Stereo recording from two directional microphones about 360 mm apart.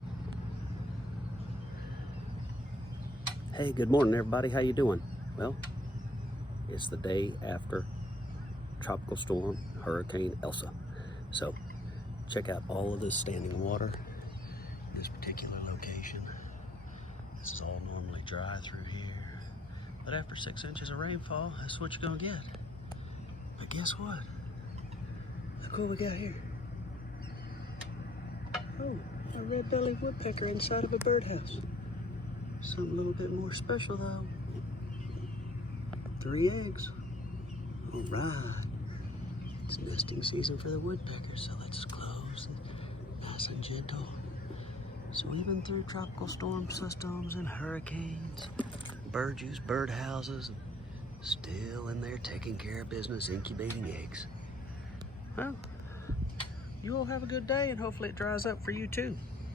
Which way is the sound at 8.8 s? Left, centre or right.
Centre.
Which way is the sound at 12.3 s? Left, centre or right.
Centre.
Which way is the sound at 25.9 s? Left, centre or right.
Centre.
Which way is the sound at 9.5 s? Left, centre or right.
Centre.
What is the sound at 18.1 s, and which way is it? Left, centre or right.
Speech, centre.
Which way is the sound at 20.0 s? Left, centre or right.
Centre.